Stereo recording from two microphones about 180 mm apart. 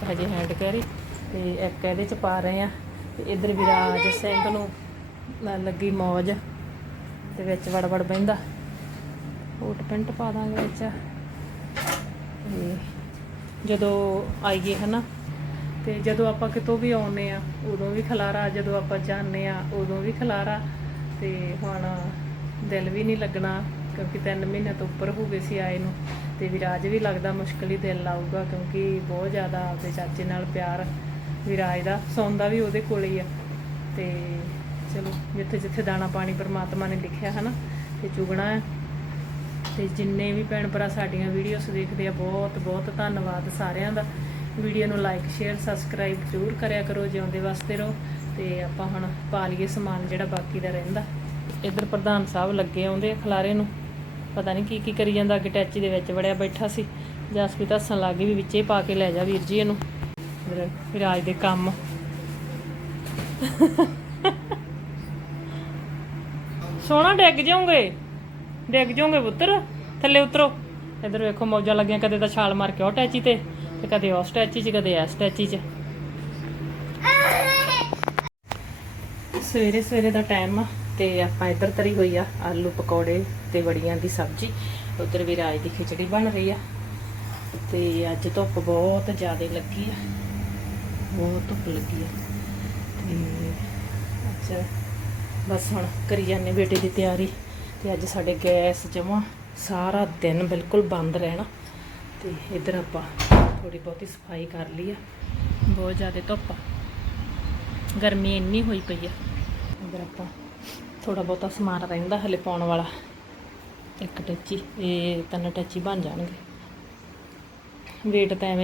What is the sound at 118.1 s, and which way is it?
Speech, 10° left (ahead or behind).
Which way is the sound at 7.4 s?
15° right (ahead or behind).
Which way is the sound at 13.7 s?
25° right (ahead or behind).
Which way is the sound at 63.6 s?
10° right (ahead or behind).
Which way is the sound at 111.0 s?
5° left (ahead or behind).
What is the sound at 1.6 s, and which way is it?
A woman's voice, 20° right (ahead or behind).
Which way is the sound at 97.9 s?
15° right (ahead or behind).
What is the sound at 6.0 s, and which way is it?
Speech, 10° right (ahead or behind).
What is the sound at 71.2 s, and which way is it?
Speech, 5° right (ahead or behind).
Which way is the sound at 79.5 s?
10° right (ahead or behind).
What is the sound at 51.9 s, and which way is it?
A woman's voice, 10° right (ahead or behind).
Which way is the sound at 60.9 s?
5° right (ahead or behind).